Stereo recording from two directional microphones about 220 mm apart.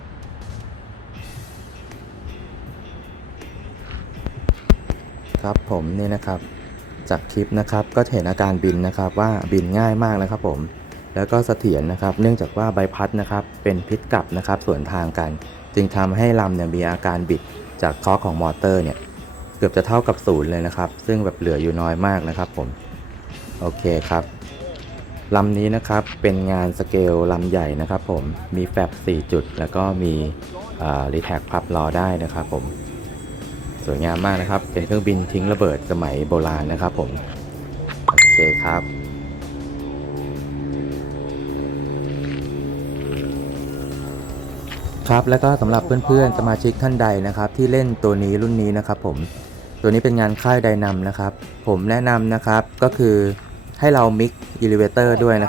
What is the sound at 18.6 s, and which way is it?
Speech, 15° right (ahead or behind).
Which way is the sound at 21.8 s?
15° right (ahead or behind).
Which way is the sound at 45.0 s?
25° right (ahead or behind).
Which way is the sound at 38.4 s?
15° right (ahead or behind).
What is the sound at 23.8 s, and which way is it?
Speech, 10° right (ahead or behind).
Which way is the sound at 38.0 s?
5° left (ahead or behind).